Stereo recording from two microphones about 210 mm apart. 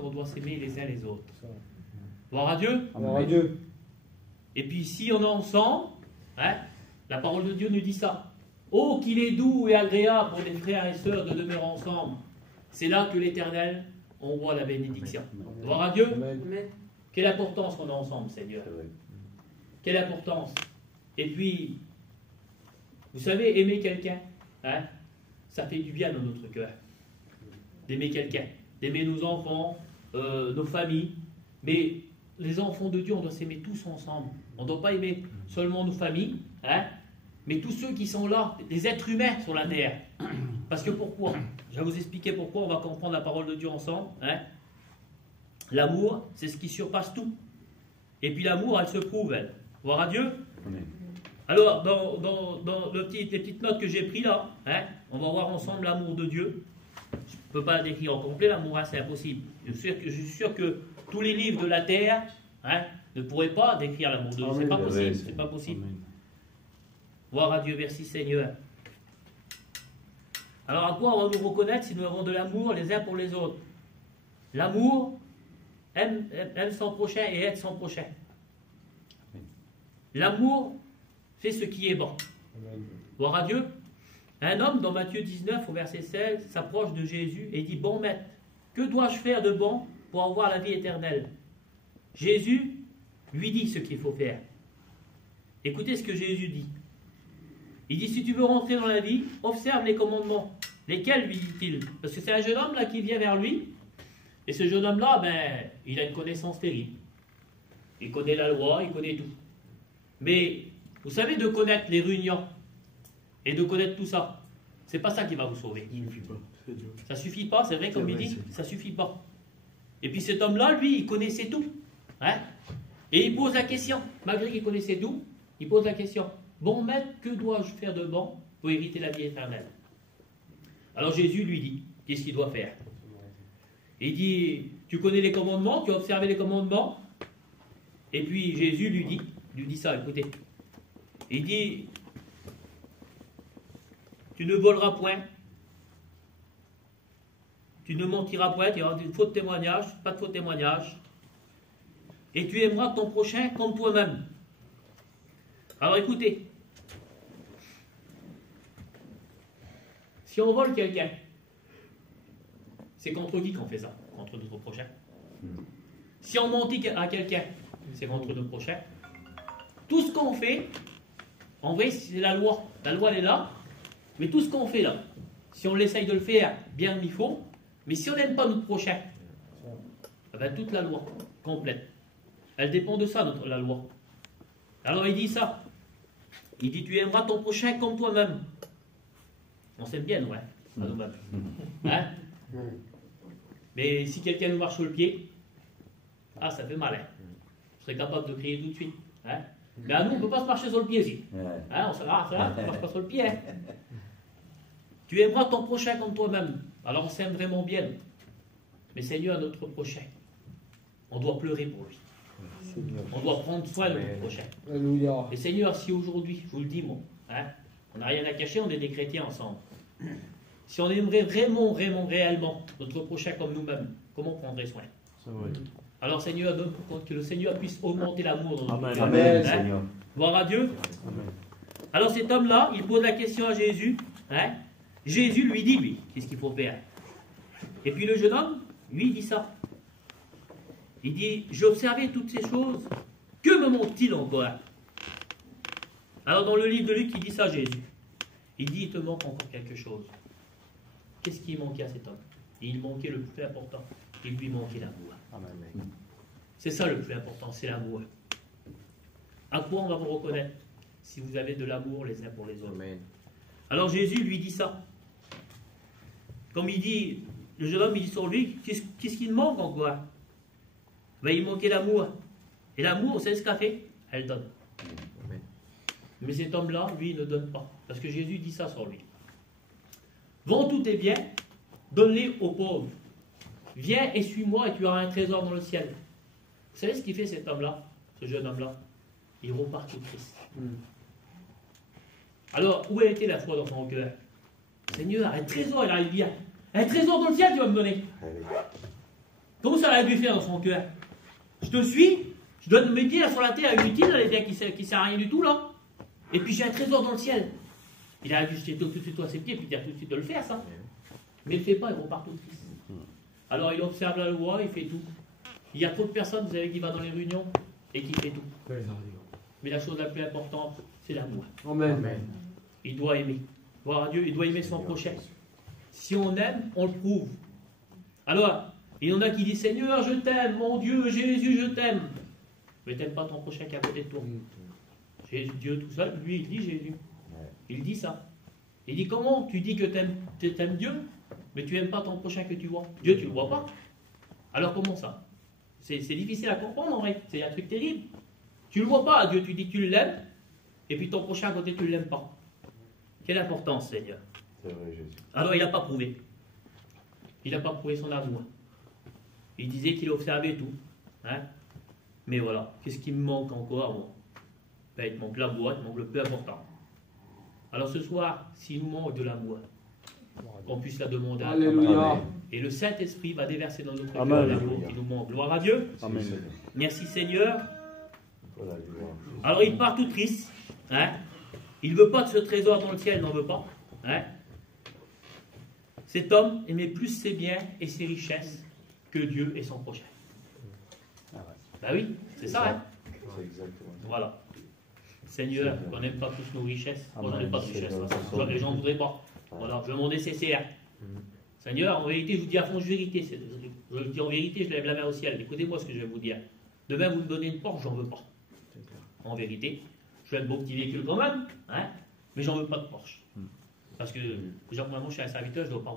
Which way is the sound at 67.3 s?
40° left (ahead or behind).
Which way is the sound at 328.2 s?
40° left (ahead or behind).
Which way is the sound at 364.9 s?
40° left (ahead or behind).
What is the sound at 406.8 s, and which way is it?
A man's voice, 35° left (ahead or behind).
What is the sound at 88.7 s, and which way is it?
A man's voice, 45° left (ahead or behind).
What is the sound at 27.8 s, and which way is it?
Speech, 35° left (ahead or behind).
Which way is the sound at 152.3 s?
35° left (ahead or behind).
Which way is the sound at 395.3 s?
40° left (ahead or behind).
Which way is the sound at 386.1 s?
40° left (ahead or behind).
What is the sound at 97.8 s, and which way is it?
Speech, 40° left (ahead or behind).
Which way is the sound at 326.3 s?
35° left (ahead or behind).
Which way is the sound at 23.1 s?
40° left (ahead or behind).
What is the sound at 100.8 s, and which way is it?
Speech, 45° left (ahead or behind).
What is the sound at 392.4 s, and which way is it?
A man's voice, 40° left (ahead or behind).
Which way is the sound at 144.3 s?
40° left (ahead or behind).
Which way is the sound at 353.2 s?
40° left (ahead or behind).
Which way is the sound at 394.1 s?
45° left (ahead or behind).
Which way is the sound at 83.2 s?
40° left (ahead or behind).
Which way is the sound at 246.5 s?
40° left (ahead or behind).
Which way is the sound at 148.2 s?
40° left (ahead or behind).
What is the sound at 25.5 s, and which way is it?
Speech, 40° left (ahead or behind).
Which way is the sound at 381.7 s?
40° left (ahead or behind).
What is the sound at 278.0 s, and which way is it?
A man's voice, 35° left (ahead or behind).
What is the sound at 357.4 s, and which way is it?
Speech, 35° left (ahead or behind).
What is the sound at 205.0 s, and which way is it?
Speech, 35° left (ahead or behind).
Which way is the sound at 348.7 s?
35° left (ahead or behind).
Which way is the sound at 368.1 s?
35° left (ahead or behind).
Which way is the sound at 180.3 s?
40° left (ahead or behind).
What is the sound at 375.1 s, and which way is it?
Speech, 45° left (ahead or behind).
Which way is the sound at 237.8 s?
35° left (ahead or behind).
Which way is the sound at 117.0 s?
40° left (ahead or behind).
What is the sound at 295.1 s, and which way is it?
A man's voice, 40° left (ahead or behind).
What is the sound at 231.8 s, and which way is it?
A man's voice, 40° left (ahead or behind).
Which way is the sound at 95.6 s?
40° left (ahead or behind).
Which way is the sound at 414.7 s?
40° left (ahead or behind).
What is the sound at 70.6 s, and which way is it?
Speech, 45° left (ahead or behind).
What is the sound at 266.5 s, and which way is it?
A man's voice, 35° left (ahead or behind).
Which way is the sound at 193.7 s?
35° left (ahead or behind).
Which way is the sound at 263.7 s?
35° left (ahead or behind).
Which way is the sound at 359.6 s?
40° left (ahead or behind).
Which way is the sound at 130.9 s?
45° left (ahead or behind).